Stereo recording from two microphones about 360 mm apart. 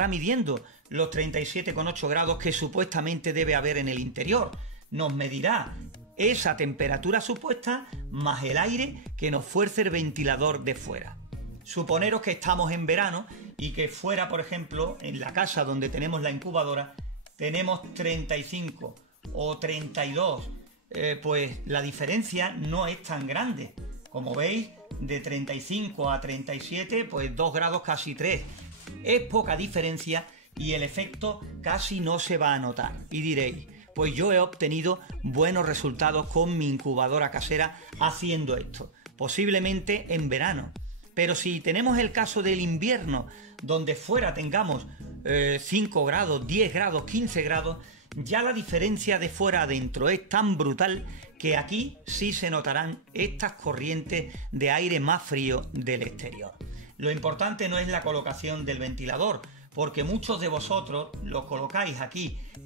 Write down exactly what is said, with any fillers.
está midiendo los treinta y siete coma ocho grados que supuestamente debe haber en el interior. Nos medirá esa temperatura supuesta más el aire que nos fuerce el ventilador de fuera. Suponeros que estamos en verano y que fuera, por ejemplo, en la casa donde tenemos la incubadora, tenemos treinta y cinco o treinta y dos, eh, pues la diferencia no es tan grande. Como veis, de treinta y cinco a treinta y siete, pues dos grados, casi tres. Es poca diferencia y el efecto casi no se va a notar. Y diréis, pues yo he obtenido buenos resultados con mi incubadora casera haciendo esto. Posiblemente en verano. Pero si tenemos el caso del invierno, donde fuera tengamos eh, cinco grados, diez grados, quince grados, ya la diferencia de fuera a adentro es tan brutal que aquí sí se notarán estas corrientes de aire más frío del exterior. Lo importante no es la colocación del ventilador, porque muchos de vosotros lo colocáis aquí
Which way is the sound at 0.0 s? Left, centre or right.
Right.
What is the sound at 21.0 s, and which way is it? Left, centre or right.
Speech, centre.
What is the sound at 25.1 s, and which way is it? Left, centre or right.
Speech, centre.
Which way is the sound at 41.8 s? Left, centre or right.
Right.